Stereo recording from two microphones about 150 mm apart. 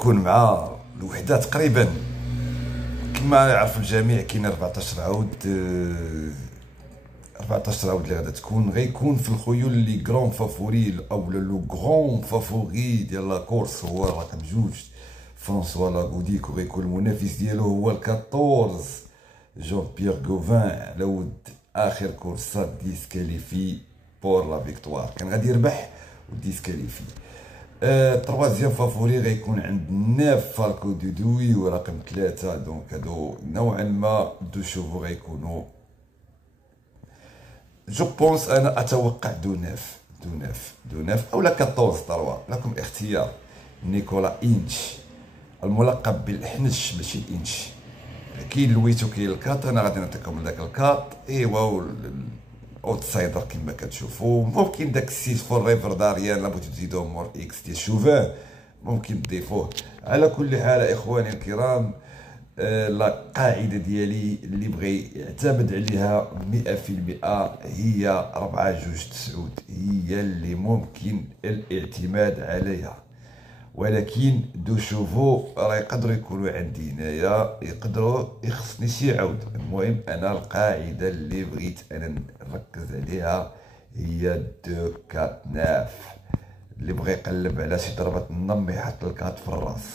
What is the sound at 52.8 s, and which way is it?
Speech, centre (ahead or behind).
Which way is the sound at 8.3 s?
25° right (ahead or behind).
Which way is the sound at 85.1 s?
25° right (ahead or behind).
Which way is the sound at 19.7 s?
30° right (ahead or behind).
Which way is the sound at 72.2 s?
20° right (ahead or behind).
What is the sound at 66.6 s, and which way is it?
Speech, centre (ahead or behind).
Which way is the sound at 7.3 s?
5° right (ahead or behind).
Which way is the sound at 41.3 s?
5° right (ahead or behind).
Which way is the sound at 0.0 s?
Centre (ahead or behind).